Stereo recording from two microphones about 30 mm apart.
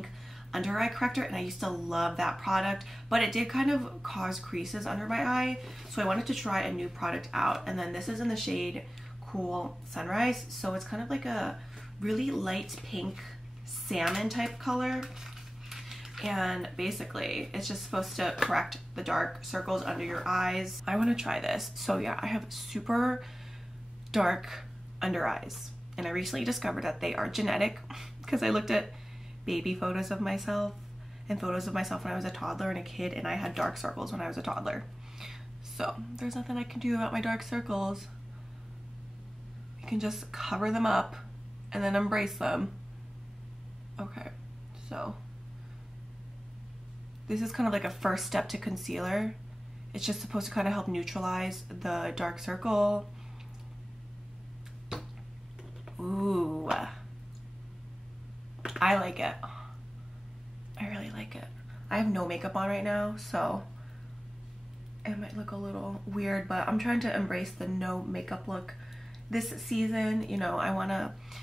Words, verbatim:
under eye corrector, and I used to love that product, but it did kind of cause creases under my eye, so I wanted to try a new product out. And then this is in the shade Cool Sunrise, so it's kind of like a really light pink salmon type color, and basically it's just supposed to correct the dark circles under your eyes. I want to try this. So yeah, I have super dark under eyes, and I recently discovered that they are genetic because I looked at baby photos of myself and photos of myself when I was a toddler and a kid, and I had dark circles when I was a toddler. So there's nothing I can do about my dark circles. You can just cover them up and then embrace them. Okay, so this is kind of like a first step to concealer. It's just supposed to kind of help neutralize the dark circle. Ooh, I like it. I really like it. I have no makeup on right now, so it might look a little weird, but I'm trying to embrace the no makeup look this season. You know, I want to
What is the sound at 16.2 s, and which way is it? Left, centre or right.
Speech, centre.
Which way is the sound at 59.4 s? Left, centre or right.
Centre.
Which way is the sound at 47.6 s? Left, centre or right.
Centre.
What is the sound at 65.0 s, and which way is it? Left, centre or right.
Speech, centre.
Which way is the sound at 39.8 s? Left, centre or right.
Centre.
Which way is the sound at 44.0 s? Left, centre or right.
Centre.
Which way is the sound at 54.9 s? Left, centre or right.
Centre.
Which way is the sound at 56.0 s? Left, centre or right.
Centre.